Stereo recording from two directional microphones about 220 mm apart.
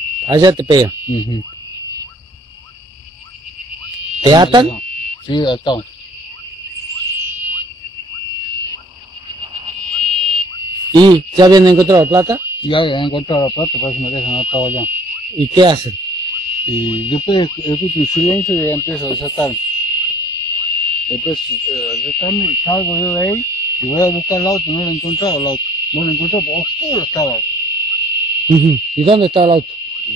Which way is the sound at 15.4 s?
20° right (ahead or behind).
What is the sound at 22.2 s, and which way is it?
Speech, 15° left (ahead or behind).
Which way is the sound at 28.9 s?
25° right (ahead or behind).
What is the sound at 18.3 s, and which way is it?
Speech, 10° left (ahead or behind).